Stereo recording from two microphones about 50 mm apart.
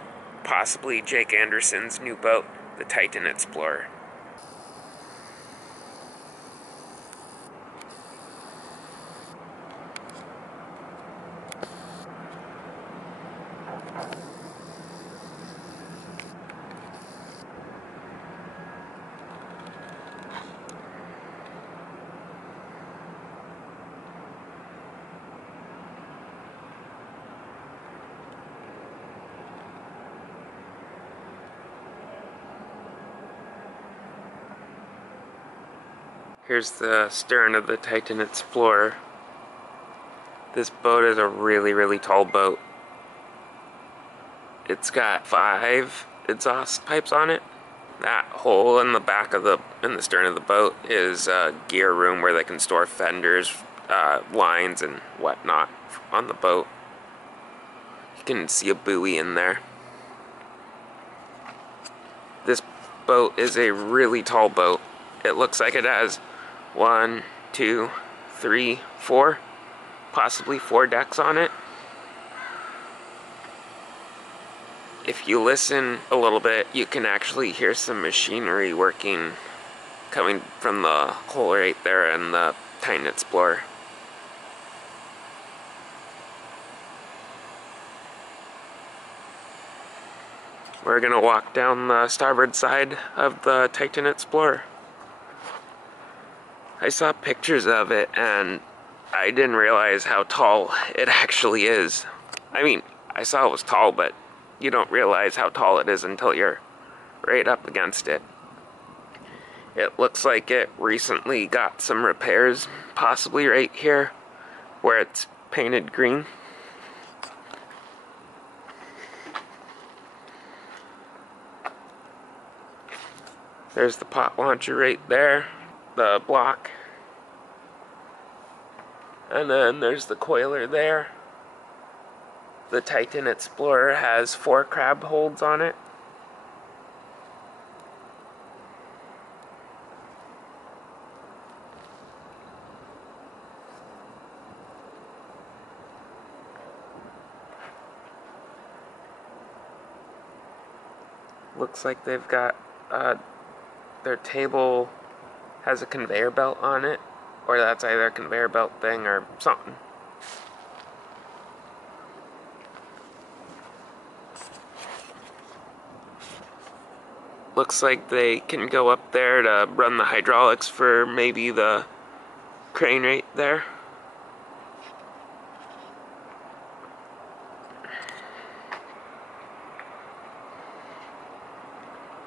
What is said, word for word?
Possibly Jake Anderson's new boat, the Titan Explorer. Here's the stern of the Titan Explorer. This boat is a really, really tall boat. It's got five exhaust pipes on it. That hole in the back of the, in the stern of the boat is a gear room where they can store fenders, uh, lines, and whatnot on the boat. You can see a buoy in there. This boat is a really tall boat. It looks like it has one, two, three, four, possibly four decks on it. If you listen a little bit, you can actually hear some machinery working coming from the hole right there in the Titan Explorer. We're gonna walk down the starboard side of the Titan Explorer. I saw pictures of it and I didn't realize how tall it actually is. I mean, I saw it was tall, but you don't realize how tall it is until you're right up against it. It looks like it recently got some repairs, possibly right here where it's painted green. There's the pot launcher right there, the block, and then there's the coiler there. The Titan Explorer has four crab holds on it. Looks like they've got uh, their table has a conveyor belt on it, or that's either a conveyor belt thing or something. Looks like they can go up there to run the hydraulics for maybe the crane right there.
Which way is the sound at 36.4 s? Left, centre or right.
Centre.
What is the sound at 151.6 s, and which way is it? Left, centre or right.
Speech, centre.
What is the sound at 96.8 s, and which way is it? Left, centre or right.
Speech, centre.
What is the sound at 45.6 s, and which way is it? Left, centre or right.
Speech, centre.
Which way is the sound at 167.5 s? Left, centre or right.
Centre.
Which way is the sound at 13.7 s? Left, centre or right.
Right.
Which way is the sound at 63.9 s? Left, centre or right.
Centre.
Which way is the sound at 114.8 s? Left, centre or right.
Centre.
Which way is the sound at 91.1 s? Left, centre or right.
Centre.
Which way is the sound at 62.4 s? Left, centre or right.
Centre.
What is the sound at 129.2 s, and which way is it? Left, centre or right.
Speech, centre.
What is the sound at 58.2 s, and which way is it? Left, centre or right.
Speech, centre.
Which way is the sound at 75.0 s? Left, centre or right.
Centre.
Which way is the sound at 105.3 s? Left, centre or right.
Left.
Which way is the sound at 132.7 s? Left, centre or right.
Centre.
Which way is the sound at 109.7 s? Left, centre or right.
Centre.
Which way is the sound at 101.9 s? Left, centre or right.
Centre.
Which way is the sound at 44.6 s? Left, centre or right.
Centre.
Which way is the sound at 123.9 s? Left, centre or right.
Centre.